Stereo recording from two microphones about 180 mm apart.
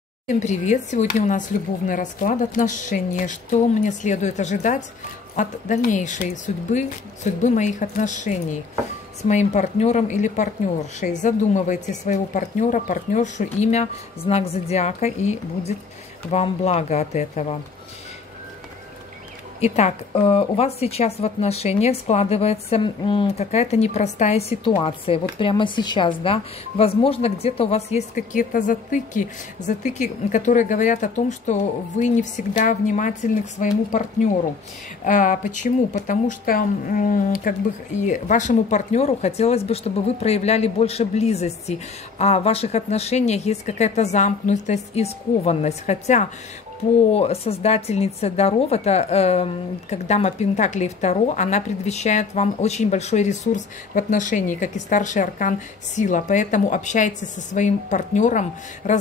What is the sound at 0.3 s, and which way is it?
A woman's voice, 40° left (ahead or behind).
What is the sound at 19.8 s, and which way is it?
Speech, 35° left (ahead or behind).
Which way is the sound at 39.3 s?
35° left (ahead or behind).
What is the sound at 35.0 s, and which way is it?
Speech, 45° left (ahead or behind).